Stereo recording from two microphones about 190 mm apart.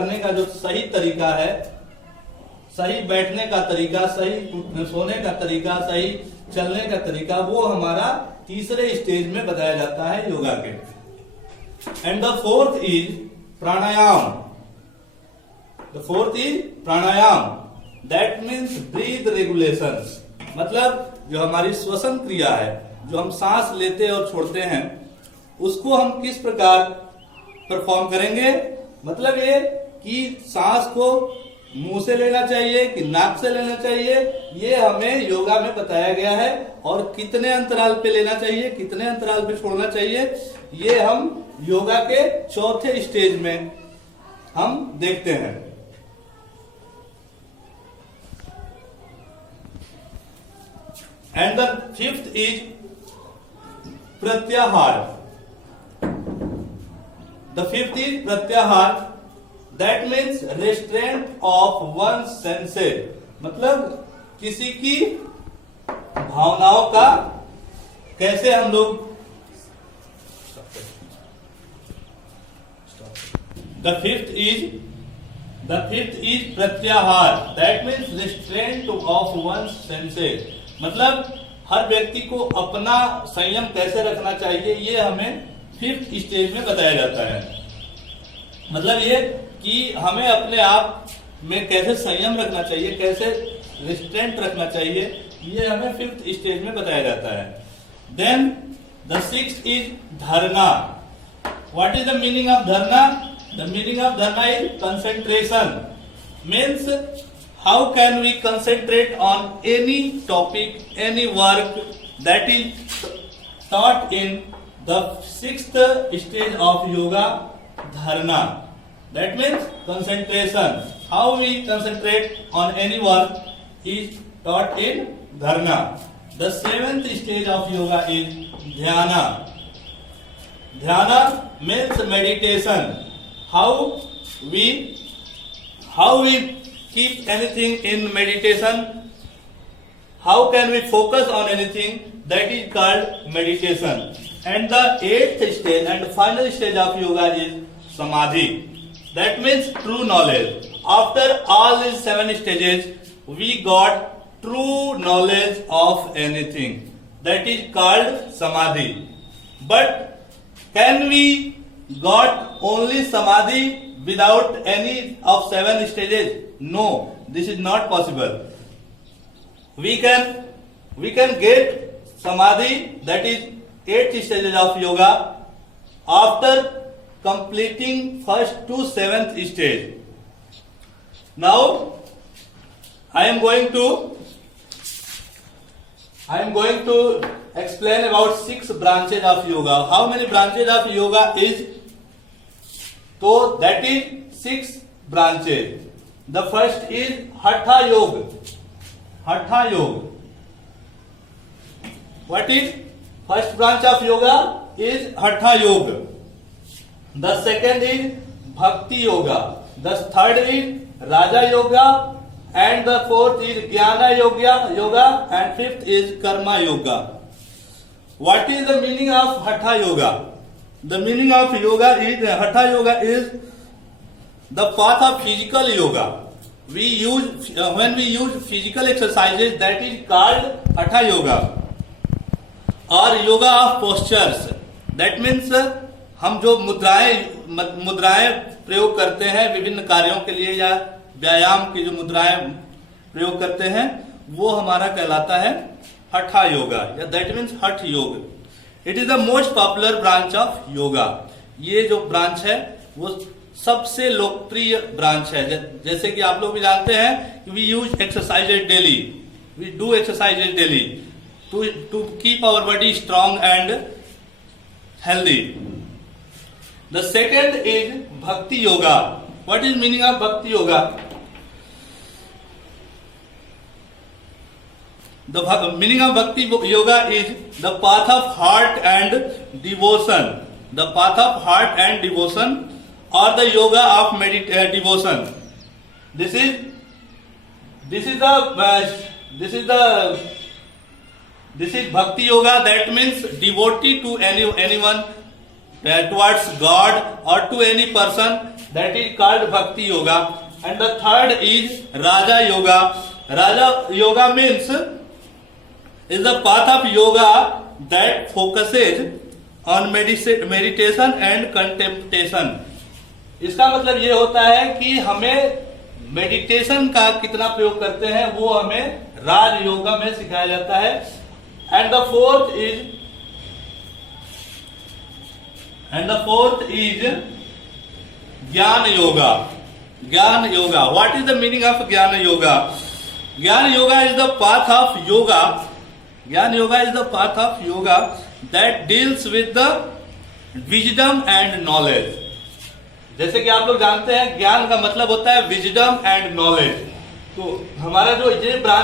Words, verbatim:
करने का जो सही तरीका है, सही बैठने का तरीका, सही सोने का तरीका, सही चलने का तरीका, वो हमारा तीसरे स्टेज में बताया जाता है योगा के। And the fourth is pranayama. The fourth is pranayama, that means breathe regulation. मतलब जो हमारी श्वसन क्रिया है, जो हम सांस लेते और छोड़ते हैं, उसको हम किस प्रकार परफॉर्म करेंगे। मतलब ये कि सांस को मुंह से लेना चाहिए कि नाक से लेना चाहिए, ये हमें योगा में बताया गया है। और कितने अंतराल पे लेना चाहिए, कितने अंतराल पे छोड़ना चाहिए, ये हम योगा के चौथे स्टेज में हम देखते हैं। एंड द फिफ्थ इज प्रत्याहार। द फिफ्थ इज प्रत्याहार, that means restaurant of one senses. मतलब किसी की भावनाओं का कैसे हम लोग। The fifth is the fifth is प्रत्याहार, that means restaurant of one senses. मतलब हर व्यक्ति को अपना संयम कैसे रखना चाहिए, ये हमें फिफ्थ स्टेज में बताया जाता है। मतलब ये कि हमें अपने आप में कैसे संयम रखना चाहिए, कैसे रिस्ट्रेंट रखना चाहिए, ये हमें फिफ्थ स्टेज में बताया जाता है। देन द सिक्स्थ इज धरना। What is the meaning of धरना? द मीनिंग ऑफ धरना is concentration. Means how can we concentrate on any topic, any work that is taught in the sixth stage of yoga, dharana. That means concentration. How we concentrate on any work is taught in dharana. The seventh stage of yoga is dhyana. Dhyana means meditation. How we how we keep anything in meditation? How can we focus on anything? That is called meditation. And the eighth stage and final stage of yoga is samadhi. That means true knowledge. After all these seven stages, we got true knowledge of anything. That is called samadhi. But can we got only samadhi without any of seven stages? No, this is not possible. We can we can get samadhi, that is eight stages of yoga, after completing first to seventh stage. Now I am going to I am going to explain about six branches of yoga. How many branches of yoga is So that is six branches. The first is Hatha Yoga. Hatha Yoga. What is first branch of yoga? Is Hatha Yoga. The second is Bhakti Yoga. The third is Raja Yoga, and the fourth is Jnana Yoga, Yoga, and fifth is Karma Yoga. What is the meaning of Hatha Yoga? The meaning of yoga is Hatha Yoga is the path of physical yoga. We use uh, when we use physical exercises, that is called Hatha Yoga, or yoga of postures. That means uh, हम जो मुद्राएं मुद्राएं प्रयोग करते हैं विभिन्न कार्यों के लिए या व्यायाम की जो मुद्राएं प्रयोग करते हैं वो हमारा कहलाता है हठा योगा या दैट मीन्स हठ योग. It is the most popular branch of yoga. ये जो ब्रांच है वो सबसे लोकप्रिय ब्रांच है. जैसे कि आप लोग भी जानते हैं we use exercises daily, we do exercises daily to to keep our body strong and healthy. The second is Bhakti Yoga. What is meaning of Bhakti Yoga? The meaning of Bhakti Yoga is the path of heart and devotion. The path of heart and devotion, or the yoga of medit- uh, devotion. This is this is the uh, this is the this is Bhakti Yoga. That means devotee to any anyone. Towards God or to any person, that is called Bhakti Yoga. And the third is Raja Yoga. Raja Yoga means is the path of yoga that focuses on meditation and contemplation. इसका मतलब ये होता है कि हमें meditation का कितना प्रयोग करते हैं वो हमें राज योगा में सिखाया जाता है. And the fourth is And the fourth is Jnana Yoga. Jnana Yoga. What is the meaning of Jnana Yoga? Jnana Yoga is the path of yoga. Jnana Yoga is the path of yoga that deals with the wisdom and knowledge. जैसे कि आप लोग जानते हैं ज्ञान का मतलब होता है wisdom and knowledge. तो हमारा जो ये ब्रांच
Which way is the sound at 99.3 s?
30° right (ahead or behind).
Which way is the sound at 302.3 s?
20° right (ahead or behind).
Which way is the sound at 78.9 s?
25° right (ahead or behind).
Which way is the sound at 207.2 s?
20° right (ahead or behind).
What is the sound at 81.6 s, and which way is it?
A man's voice, 25° right (ahead or behind).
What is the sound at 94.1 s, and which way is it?
Speech, 35° right (ahead or behind).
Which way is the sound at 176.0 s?
10° right (ahead or behind).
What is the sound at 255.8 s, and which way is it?
A man's voice, 25° right (ahead or behind).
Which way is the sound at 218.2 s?
25° right (ahead or behind).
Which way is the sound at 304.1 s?
25° right (ahead or behind).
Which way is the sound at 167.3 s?
5° right (ahead or behind).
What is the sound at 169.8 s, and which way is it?
A man's voice, 5° right (ahead or behind).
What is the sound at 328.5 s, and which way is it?
Speech, 20° right (ahead or behind).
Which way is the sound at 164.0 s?
10° right (ahead or behind).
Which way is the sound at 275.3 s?
20° right (ahead or behind).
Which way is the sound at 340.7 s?
20° right (ahead or behind).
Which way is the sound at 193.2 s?
20° right (ahead or behind).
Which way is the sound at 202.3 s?
20° right (ahead or behind).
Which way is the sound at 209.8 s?
20° right (ahead or behind).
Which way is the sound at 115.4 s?
25° right (ahead or behind).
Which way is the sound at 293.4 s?
25° right (ahead or behind).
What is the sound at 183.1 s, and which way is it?
A man's voice, 10° right (ahead or behind).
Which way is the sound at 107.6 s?
30° right (ahead or behind).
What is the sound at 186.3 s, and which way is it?
A man's voice, 15° right (ahead or behind).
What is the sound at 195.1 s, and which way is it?
A man's voice, 20° right (ahead or behind).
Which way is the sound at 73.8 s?
35° right (ahead or behind).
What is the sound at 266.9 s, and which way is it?
A man's voice, 25° right (ahead or behind).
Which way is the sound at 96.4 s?
35° right (ahead or behind).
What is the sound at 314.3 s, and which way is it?
Speech, 20° right (ahead or behind).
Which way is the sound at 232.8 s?
20° right (ahead or behind).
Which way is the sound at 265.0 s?
20° right (ahead or behind).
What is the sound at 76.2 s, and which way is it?
A man's voice, 30° right (ahead or behind).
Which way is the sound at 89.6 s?
25° right (ahead or behind).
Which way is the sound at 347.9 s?
20° right (ahead or behind).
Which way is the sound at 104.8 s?
30° right (ahead or behind).